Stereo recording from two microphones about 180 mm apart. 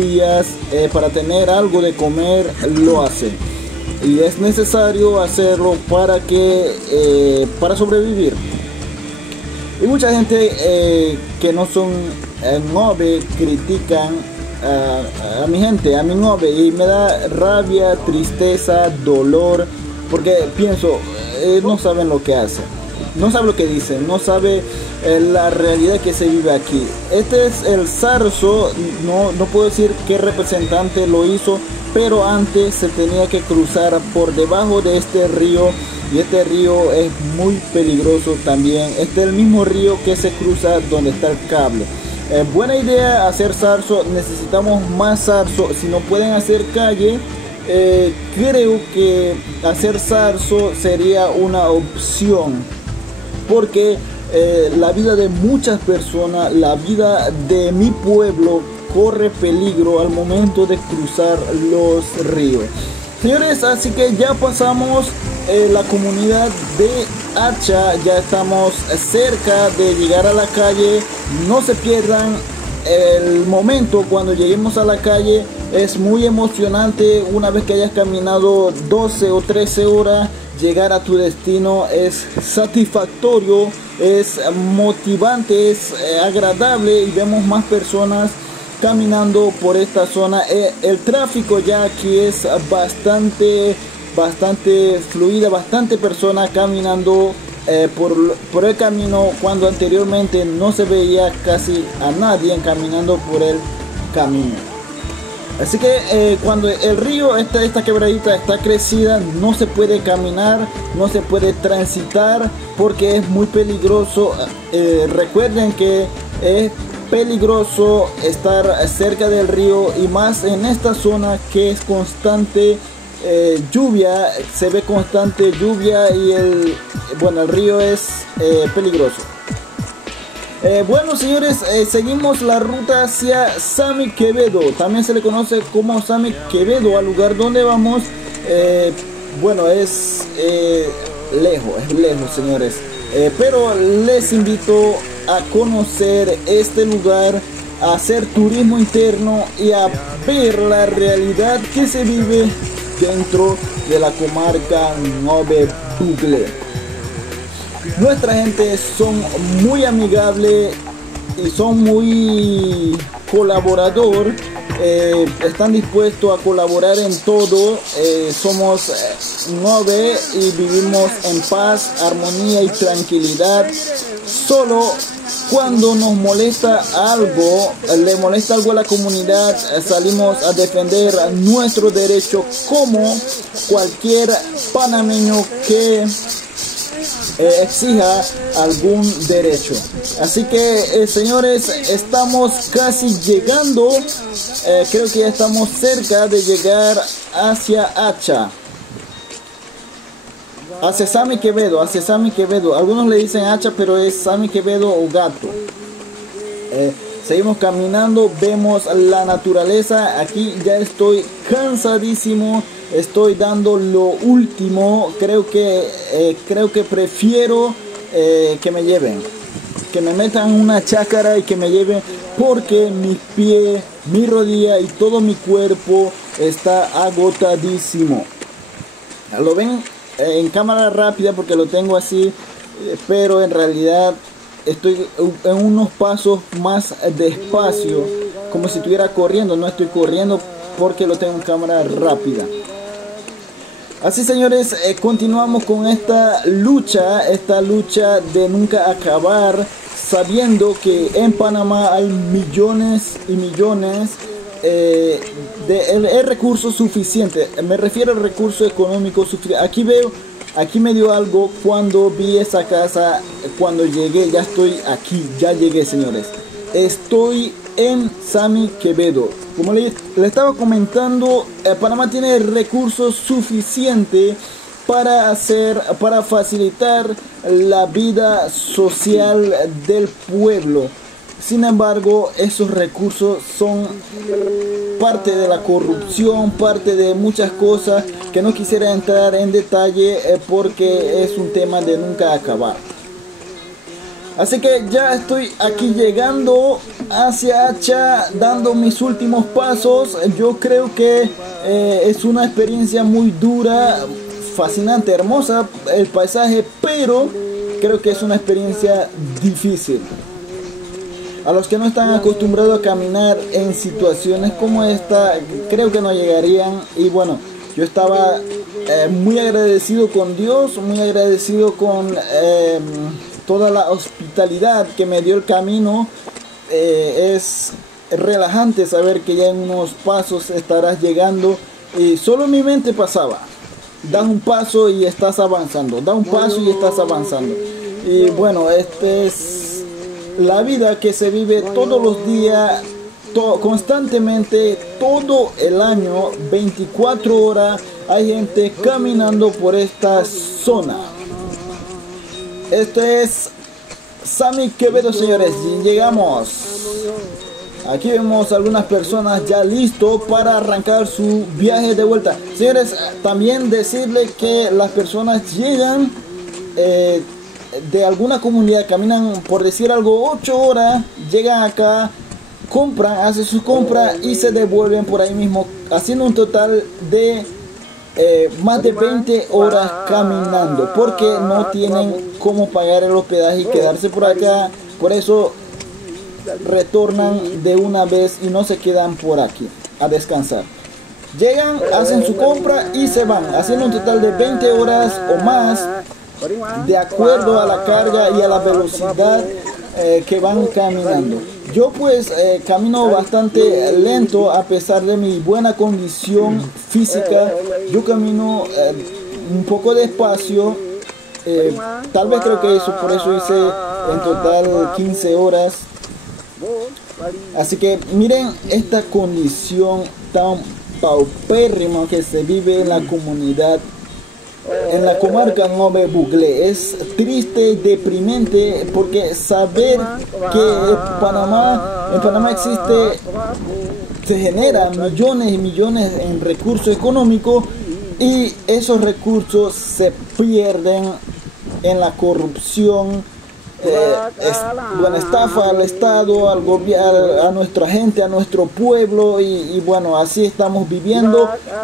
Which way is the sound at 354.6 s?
35° right (ahead or behind).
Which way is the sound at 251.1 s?
35° right (ahead or behind).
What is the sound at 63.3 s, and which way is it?
Speech, 35° right (ahead or behind).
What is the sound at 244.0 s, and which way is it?
Speech, 35° right (ahead or behind).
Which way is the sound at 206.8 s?
40° right (ahead or behind).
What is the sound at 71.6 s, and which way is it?
Speech, 35° right (ahead or behind).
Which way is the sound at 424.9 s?
40° right (ahead or behind).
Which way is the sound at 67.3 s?
35° right (ahead or behind).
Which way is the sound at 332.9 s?
35° right (ahead or behind).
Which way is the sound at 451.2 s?
5° right (ahead or behind).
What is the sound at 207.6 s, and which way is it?
Speech, 30° right (ahead or behind).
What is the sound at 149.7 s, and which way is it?
Music, 35° right (ahead or behind).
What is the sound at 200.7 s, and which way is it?
Speech, 35° right (ahead or behind).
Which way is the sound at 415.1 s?
40° right (ahead or behind).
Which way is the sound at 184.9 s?
40° right (ahead or behind).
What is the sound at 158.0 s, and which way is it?
Music, 35° right (ahead or behind).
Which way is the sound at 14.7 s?
35° right (ahead or behind).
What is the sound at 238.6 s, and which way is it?
Speech, 35° right (ahead or behind).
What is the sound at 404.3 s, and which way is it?
A woman's voice, 40° right (ahead or behind).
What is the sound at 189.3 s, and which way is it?
Speech, 35° right (ahead or behind).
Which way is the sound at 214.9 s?
35° right (ahead or behind).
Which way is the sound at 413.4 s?
Centre (ahead or behind).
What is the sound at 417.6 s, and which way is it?
Speech, 40° right (ahead or behind).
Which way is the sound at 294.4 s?
35° right (ahead or behind).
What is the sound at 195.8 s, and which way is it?
Speech, 25° right (ahead or behind).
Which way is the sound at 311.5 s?
35° right (ahead or behind).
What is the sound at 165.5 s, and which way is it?
Music, 35° right (ahead or behind).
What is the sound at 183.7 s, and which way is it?
Music, 30° right (ahead or behind).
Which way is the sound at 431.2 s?
35° right (ahead or behind).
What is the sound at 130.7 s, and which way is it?
Speech, 35° right (ahead or behind).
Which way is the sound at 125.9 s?
35° right (ahead or behind).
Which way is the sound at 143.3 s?
35° right (ahead or behind).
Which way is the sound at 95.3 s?
35° right (ahead or behind).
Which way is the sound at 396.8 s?
35° right (ahead or behind).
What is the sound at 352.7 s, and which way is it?
Speech, 35° right (ahead or behind).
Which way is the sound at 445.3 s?
35° right (ahead or behind).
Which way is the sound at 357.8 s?
35° right (ahead or behind).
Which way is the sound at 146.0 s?
35° right (ahead or behind).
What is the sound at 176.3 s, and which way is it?
Speech, 35° right (ahead or behind).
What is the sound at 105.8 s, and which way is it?
Speech, 35° right (ahead or behind).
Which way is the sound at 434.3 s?
40° right (ahead or behind).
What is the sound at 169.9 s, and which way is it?
Speech, 40° right (ahead or behind).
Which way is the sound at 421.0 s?
40° right (ahead or behind).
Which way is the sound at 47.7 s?
40° right (ahead or behind).